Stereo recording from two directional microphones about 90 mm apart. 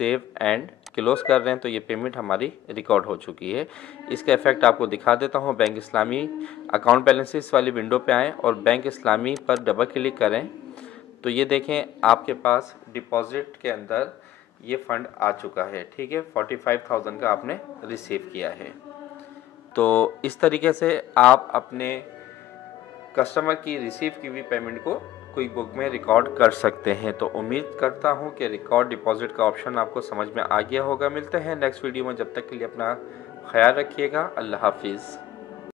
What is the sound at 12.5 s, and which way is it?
Speech, 30° left (ahead or behind).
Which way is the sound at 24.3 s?
10° left (ahead or behind).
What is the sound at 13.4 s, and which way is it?
Speech, 15° left (ahead or behind).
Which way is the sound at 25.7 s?
10° left (ahead or behind).